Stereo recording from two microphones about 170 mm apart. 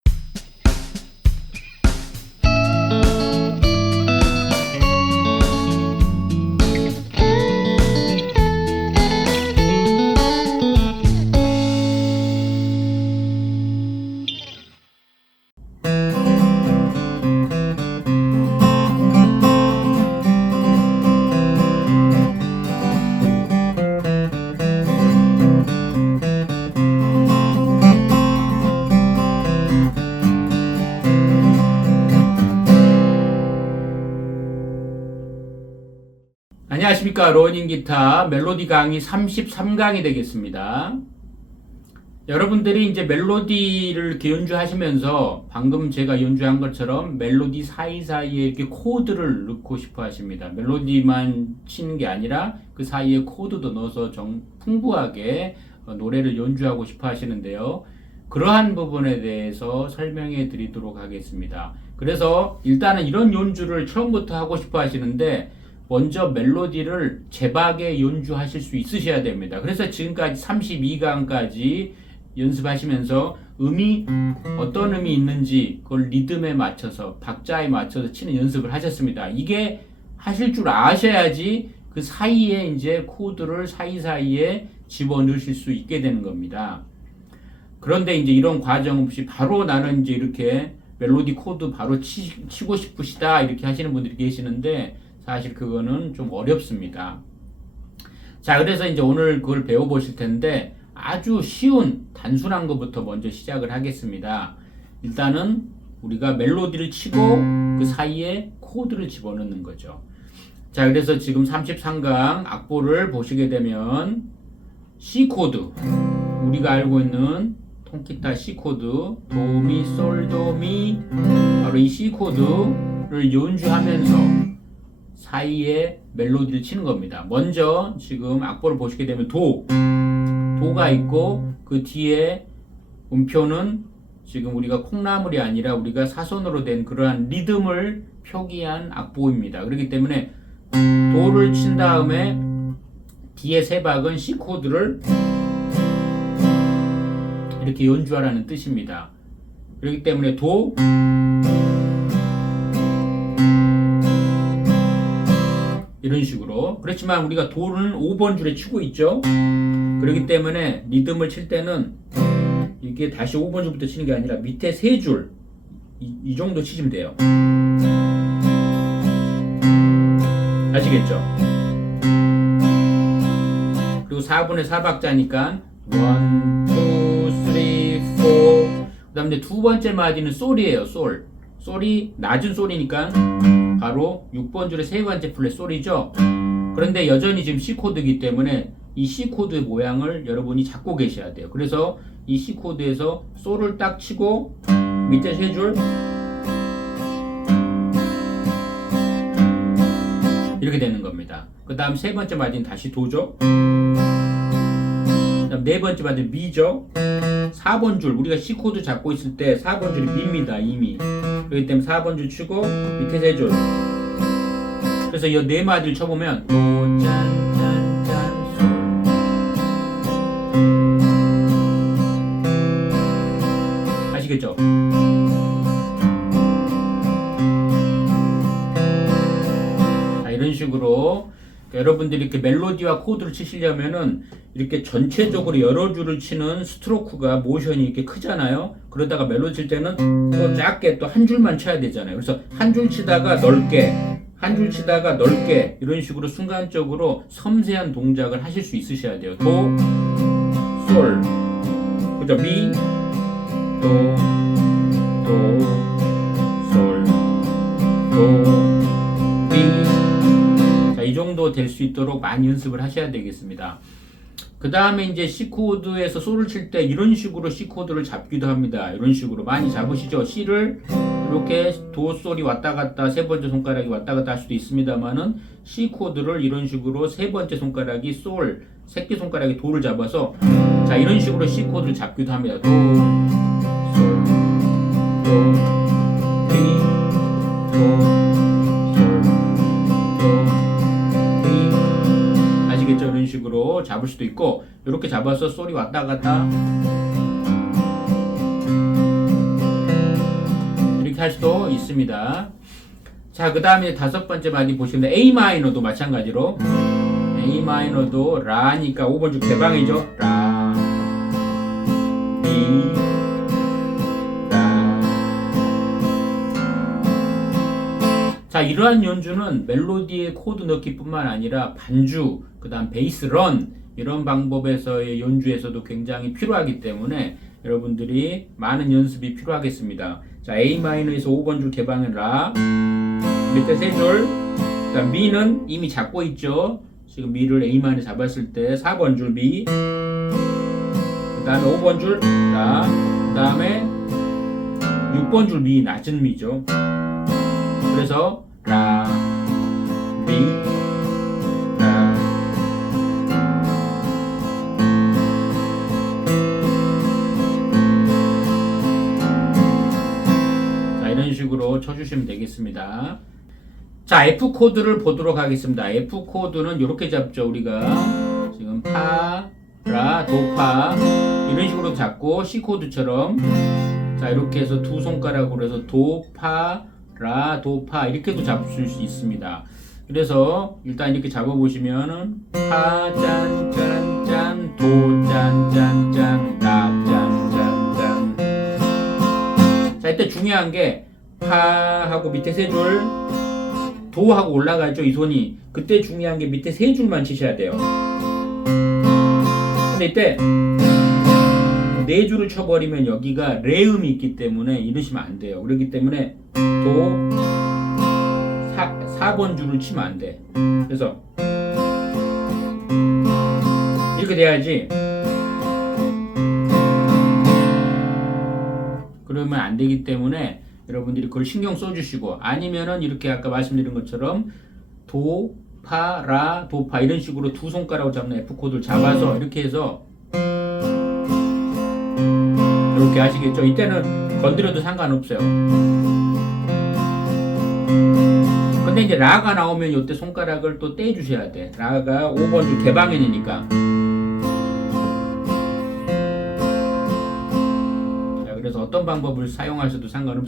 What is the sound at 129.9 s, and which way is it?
Music, 10° right (ahead or behind).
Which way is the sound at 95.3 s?
5° right (ahead or behind).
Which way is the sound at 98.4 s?
10° right (ahead or behind).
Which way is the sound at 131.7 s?
10° right (ahead or behind).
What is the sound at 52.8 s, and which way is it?
Speech, 5° right (ahead or behind).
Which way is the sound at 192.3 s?
10° right (ahead or behind).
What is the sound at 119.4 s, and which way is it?
Speech, 5° right (ahead or behind).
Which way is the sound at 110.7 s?
10° right (ahead or behind).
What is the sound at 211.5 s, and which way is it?
Speech, 10° right (ahead or behind).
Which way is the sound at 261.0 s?
10° right (ahead or behind).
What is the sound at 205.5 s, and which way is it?
Speech, 10° right (ahead or behind).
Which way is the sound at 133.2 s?
10° right (ahead or behind).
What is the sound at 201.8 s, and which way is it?
Speech, 10° right (ahead or behind).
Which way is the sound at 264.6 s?
5° right (ahead or behind).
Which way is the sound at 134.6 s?
10° right (ahead or behind).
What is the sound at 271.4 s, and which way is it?
Speech, 5° right (ahead or behind).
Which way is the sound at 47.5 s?
10° right (ahead or behind).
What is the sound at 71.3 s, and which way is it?
Speech, 10° right (ahead or behind).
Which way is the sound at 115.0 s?
5° right (ahead or behind).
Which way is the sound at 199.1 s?
10° right (ahead or behind).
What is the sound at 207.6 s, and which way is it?
Speech, 5° right (ahead or behind).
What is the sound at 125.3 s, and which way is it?
Speech, 10° right (ahead or behind).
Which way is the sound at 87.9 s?
10° right (ahead or behind).